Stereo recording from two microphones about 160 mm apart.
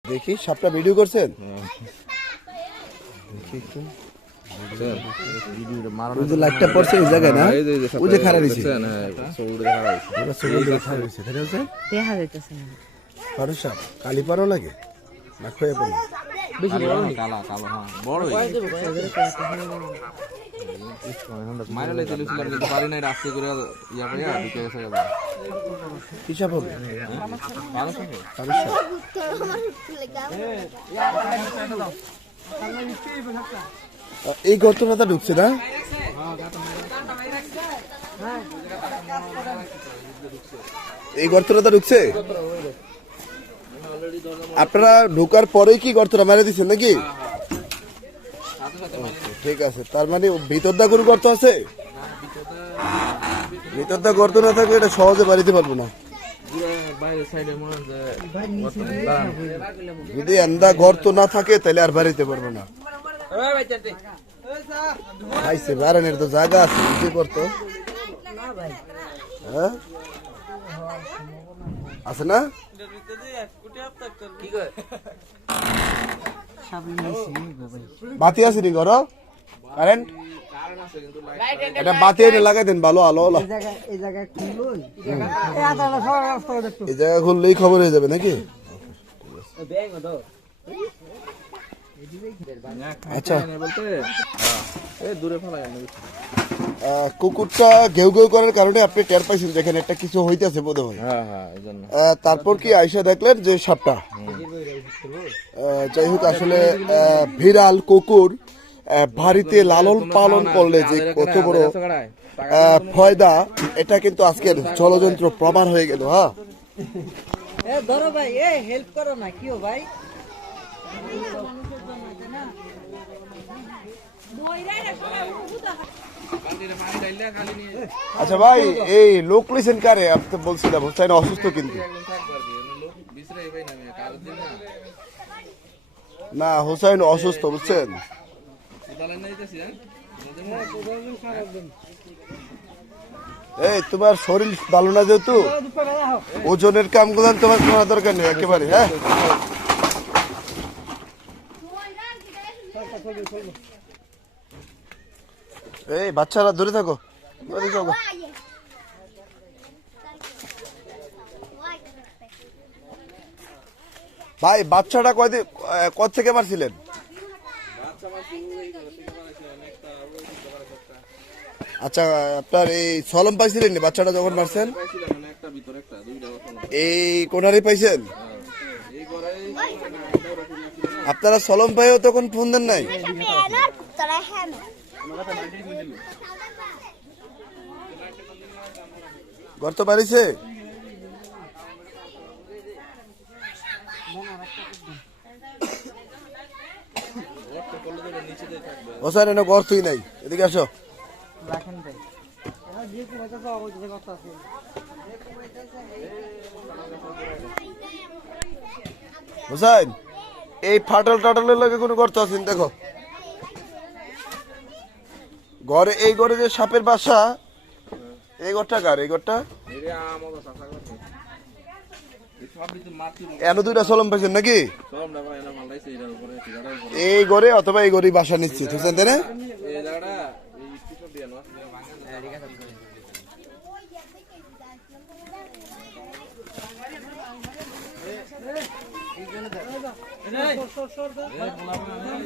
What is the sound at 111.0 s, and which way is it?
A man's voice, 65° left (ahead or behind).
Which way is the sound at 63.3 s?
35° right (ahead or behind).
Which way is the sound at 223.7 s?
30° left (ahead or behind).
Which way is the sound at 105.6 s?
30° left (ahead or behind).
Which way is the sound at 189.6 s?
35° left (ahead or behind).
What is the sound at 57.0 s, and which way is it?
Speech, 80° left.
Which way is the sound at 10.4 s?
Centre (ahead or behind).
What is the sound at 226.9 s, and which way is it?
Speech, 55° left (ahead or behind).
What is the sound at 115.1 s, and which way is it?
Speech, 45° left (ahead or behind).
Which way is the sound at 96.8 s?
30° left (ahead or behind).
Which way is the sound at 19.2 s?
15° left (ahead or behind).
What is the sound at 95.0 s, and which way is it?
Speech, 20° left (ahead or behind).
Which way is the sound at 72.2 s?
35° left (ahead or behind).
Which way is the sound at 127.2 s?
75° left (ahead or behind).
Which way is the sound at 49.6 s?
30° left (ahead or behind).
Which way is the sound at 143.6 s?
50° left (ahead or behind).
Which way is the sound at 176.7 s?
50° left (ahead or behind).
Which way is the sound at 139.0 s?
65° left (ahead or behind).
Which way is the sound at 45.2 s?
40° left (ahead or behind).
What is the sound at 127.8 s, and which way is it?
Speech, 50° left (ahead or behind).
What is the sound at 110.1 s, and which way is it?
Speech, 45° left (ahead or behind).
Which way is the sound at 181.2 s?
55° left (ahead or behind).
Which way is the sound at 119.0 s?
50° left (ahead or behind).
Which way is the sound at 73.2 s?
10° right (ahead or behind).